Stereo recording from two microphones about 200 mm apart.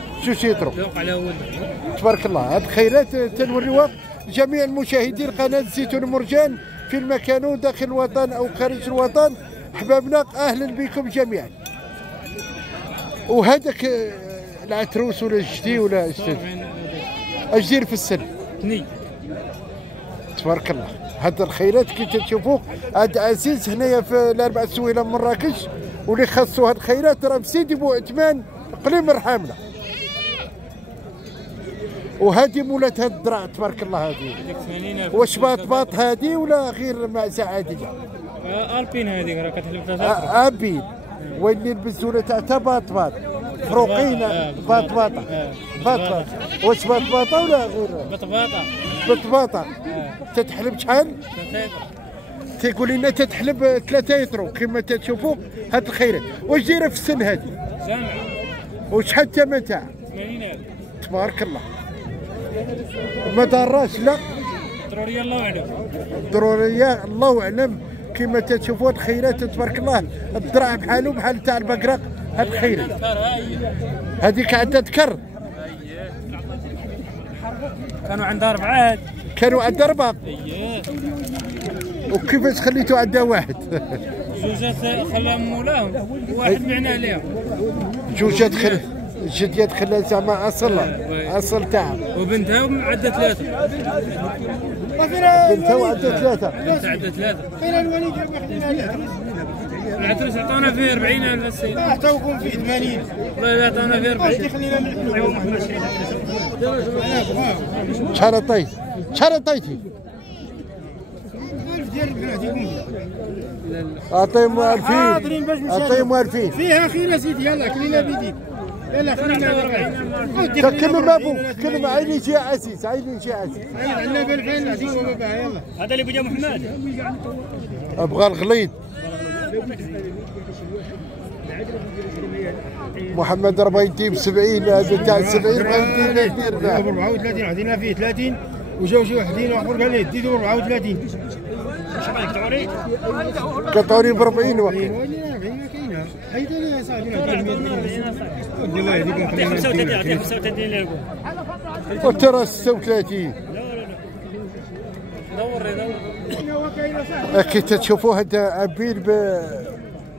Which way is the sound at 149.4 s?
55° left (ahead or behind).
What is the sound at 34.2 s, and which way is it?
Speech, 30° right (ahead or behind).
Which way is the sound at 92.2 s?
55° right (ahead or behind).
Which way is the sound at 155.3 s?
45° right (ahead or behind).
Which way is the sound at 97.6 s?
40° left (ahead or behind).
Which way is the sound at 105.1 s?
50° left (ahead or behind).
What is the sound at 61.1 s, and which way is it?
Speech, 10° right (ahead or behind).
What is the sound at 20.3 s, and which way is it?
A man's voice, centre (ahead or behind).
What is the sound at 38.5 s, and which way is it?
Speech, 40° right (ahead or behind).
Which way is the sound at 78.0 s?
15° right (ahead or behind).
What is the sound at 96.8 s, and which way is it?
Speech, 55° right (ahead or behind).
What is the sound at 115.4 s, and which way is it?
Speech, 15° right (ahead or behind).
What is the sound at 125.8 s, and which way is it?
A man's voice, 45° left (ahead or behind).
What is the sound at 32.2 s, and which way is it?
Speech, 5° right (ahead or behind).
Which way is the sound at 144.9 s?
50° right (ahead or behind).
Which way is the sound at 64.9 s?
40° right (ahead or behind).